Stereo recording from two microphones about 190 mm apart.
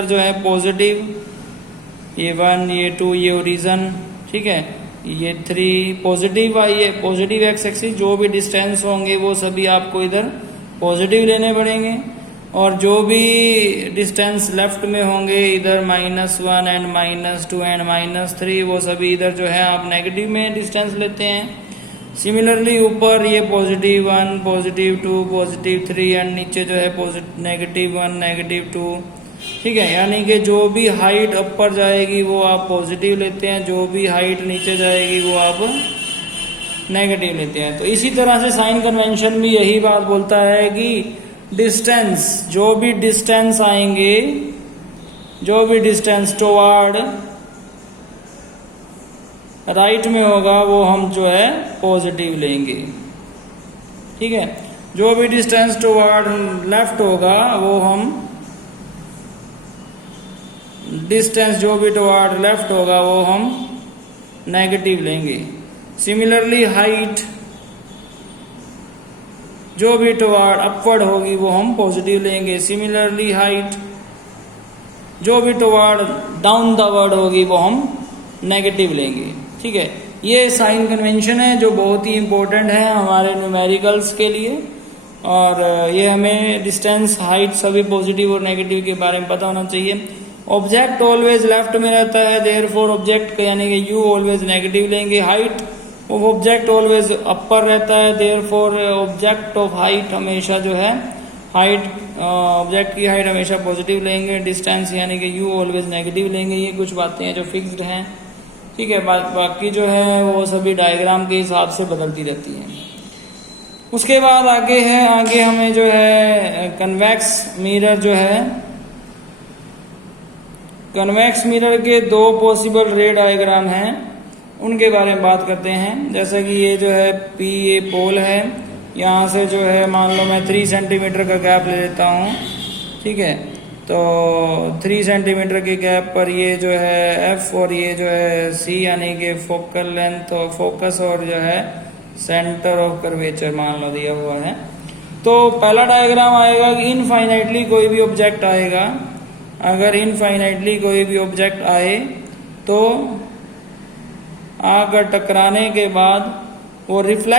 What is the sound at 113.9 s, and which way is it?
Speech, 35° right (ahead or behind).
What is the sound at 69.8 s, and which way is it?
A man's voice, 50° right (ahead or behind).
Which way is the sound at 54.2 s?
35° right (ahead or behind).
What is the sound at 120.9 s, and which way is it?
Speech, 35° right (ahead or behind).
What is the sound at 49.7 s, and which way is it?
A man's voice, 40° right (ahead or behind).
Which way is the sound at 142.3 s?
45° right (ahead or behind).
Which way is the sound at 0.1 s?
45° right (ahead or behind).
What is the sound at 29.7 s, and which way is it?
Mantra, 45° right (ahead or behind).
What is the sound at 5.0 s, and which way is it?
Mantra, 40° right (ahead or behind).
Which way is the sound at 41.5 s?
50° right (ahead or behind).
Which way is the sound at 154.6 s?
40° right (ahead or behind).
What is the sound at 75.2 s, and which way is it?
A man's voice, 45° right (ahead or behind).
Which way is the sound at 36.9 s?
45° right (ahead or behind).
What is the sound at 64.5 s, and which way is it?
A man's voice, 45° right (ahead or behind).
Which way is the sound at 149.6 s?
45° right (ahead or behind).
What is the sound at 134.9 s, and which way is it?
Mantra, 45° right (ahead or behind).